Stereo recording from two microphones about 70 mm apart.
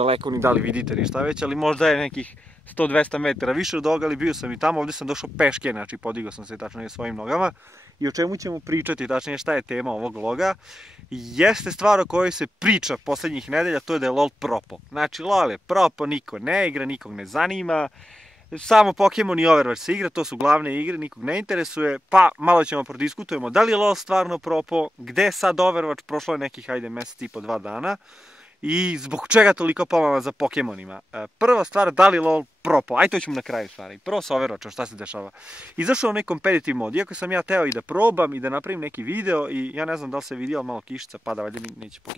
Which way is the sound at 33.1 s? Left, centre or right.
Centre.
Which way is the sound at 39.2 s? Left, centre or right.
Centre.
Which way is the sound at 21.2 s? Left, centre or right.
Centre.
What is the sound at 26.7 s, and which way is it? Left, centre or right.
Speech, centre.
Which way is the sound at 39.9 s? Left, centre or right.
Centre.